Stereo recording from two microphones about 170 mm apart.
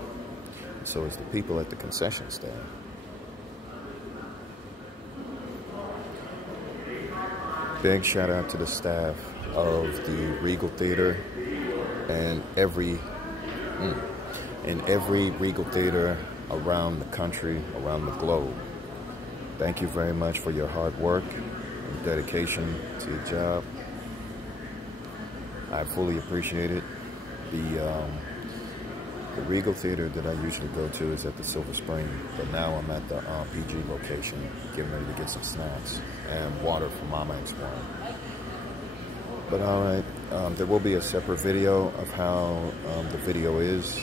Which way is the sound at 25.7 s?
15° right (ahead or behind).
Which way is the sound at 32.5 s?
15° right (ahead or behind).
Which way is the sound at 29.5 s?
20° right (ahead or behind).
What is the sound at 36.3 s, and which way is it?
Speech, 20° right (ahead or behind).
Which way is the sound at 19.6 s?
15° right (ahead or behind).